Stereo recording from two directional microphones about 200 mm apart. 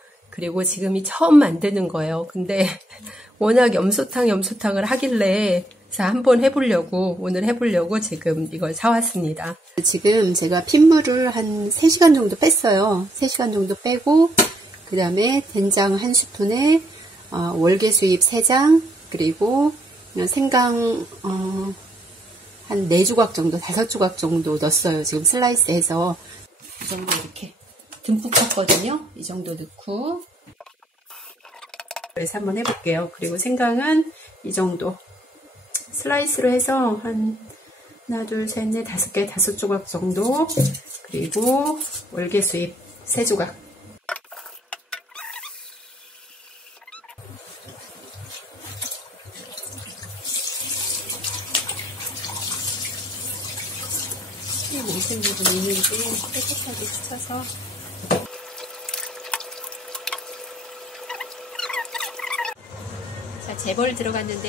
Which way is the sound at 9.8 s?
20° right (ahead or behind).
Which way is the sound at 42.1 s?
10° left (ahead or behind).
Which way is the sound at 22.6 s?
15° right (ahead or behind).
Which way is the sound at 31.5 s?
5° left (ahead or behind).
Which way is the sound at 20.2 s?
20° right (ahead or behind).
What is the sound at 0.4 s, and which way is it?
A woman's voice, 5° right (ahead or behind).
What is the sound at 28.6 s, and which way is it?
Speech, 30° right (ahead or behind).